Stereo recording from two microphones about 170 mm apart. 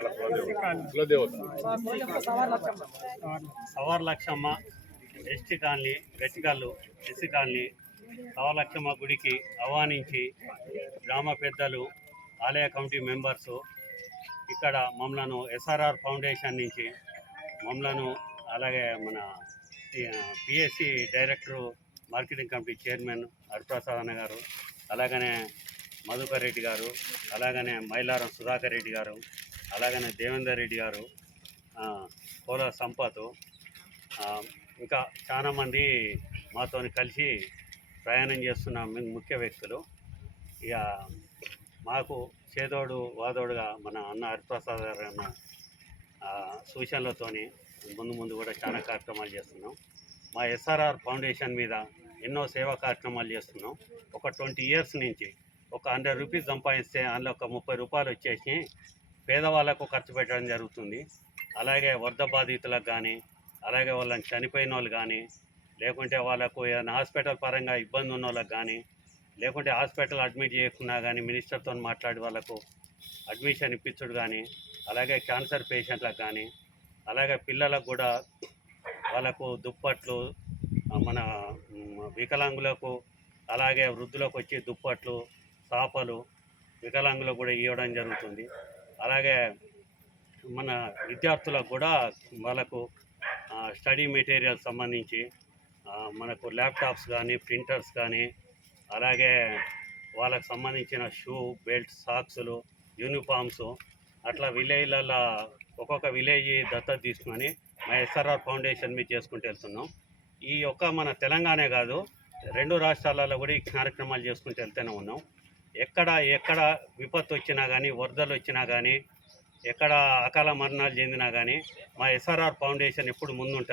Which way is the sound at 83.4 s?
20° left (ahead or behind).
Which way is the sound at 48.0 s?
15° left (ahead or behind).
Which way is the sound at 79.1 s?
15° right (ahead or behind).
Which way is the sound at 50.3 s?
15° left (ahead or behind).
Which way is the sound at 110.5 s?
20° left (ahead or behind).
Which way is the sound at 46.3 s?
25° left (ahead or behind).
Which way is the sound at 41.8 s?
20° left (ahead or behind).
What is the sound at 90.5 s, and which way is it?
Speech, 20° left (ahead or behind).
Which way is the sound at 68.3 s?
20° left (ahead or behind).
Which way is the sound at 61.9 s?
20° left (ahead or behind).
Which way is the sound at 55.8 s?
20° left (ahead or behind).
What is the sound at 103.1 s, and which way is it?
Speech, 15° left (ahead or behind).